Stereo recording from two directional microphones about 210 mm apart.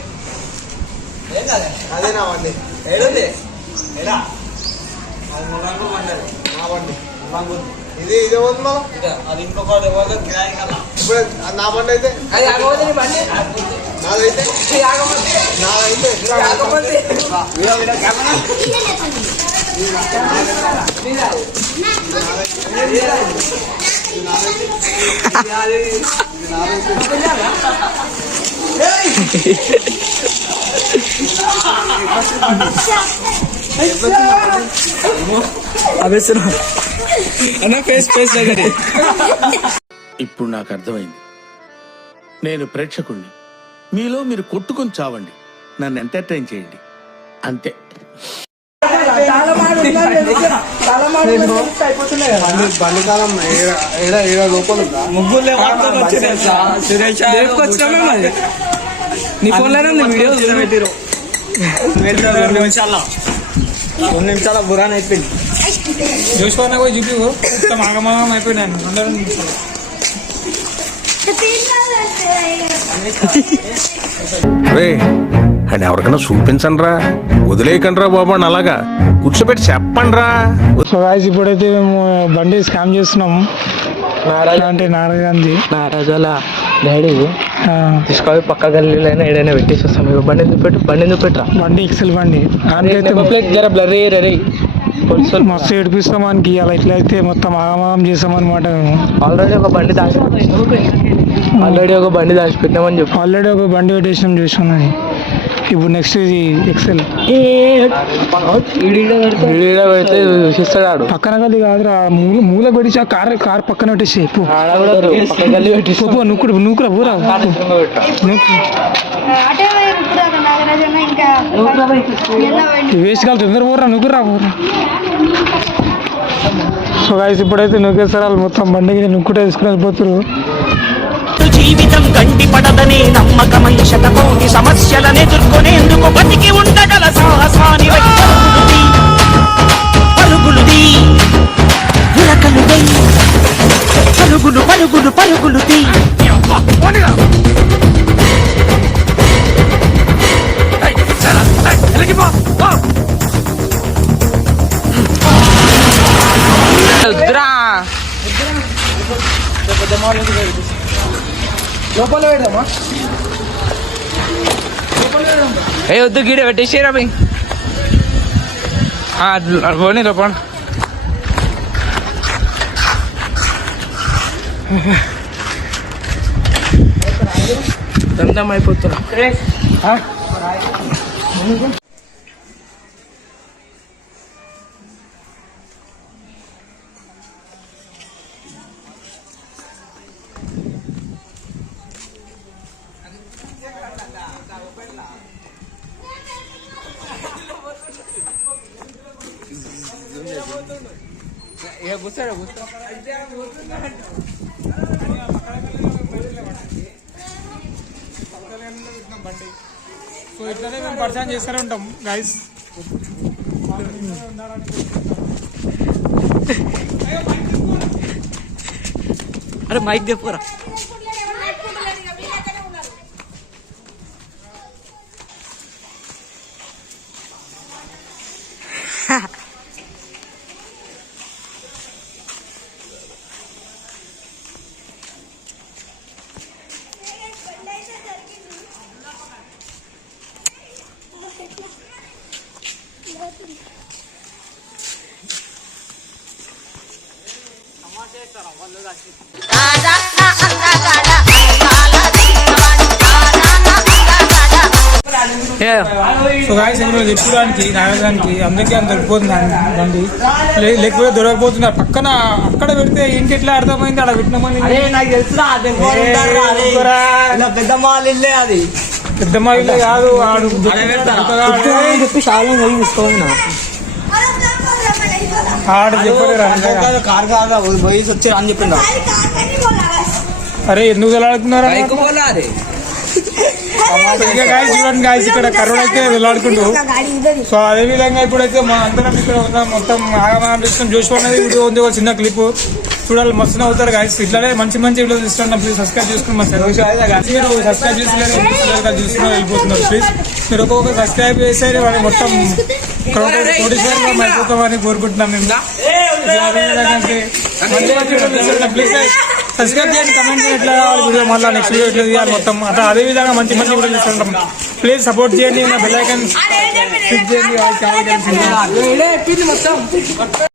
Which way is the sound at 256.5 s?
Centre (ahead or behind).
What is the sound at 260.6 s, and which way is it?
A man's voice, centre (ahead or behind).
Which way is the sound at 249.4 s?
Centre (ahead or behind).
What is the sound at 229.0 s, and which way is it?
Speech, 5° right (ahead or behind).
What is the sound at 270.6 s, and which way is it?
Speech, 55° right (ahead or behind).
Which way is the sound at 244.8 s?
20° right (ahead or behind).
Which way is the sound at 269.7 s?
20° right (ahead or behind).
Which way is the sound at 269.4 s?
5° left (ahead or behind).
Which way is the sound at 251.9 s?
Centre (ahead or behind).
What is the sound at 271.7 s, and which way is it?
Speech, 15° right (ahead or behind).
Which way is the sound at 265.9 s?
Centre (ahead or behind).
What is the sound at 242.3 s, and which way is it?
Dog, 25° right (ahead or behind).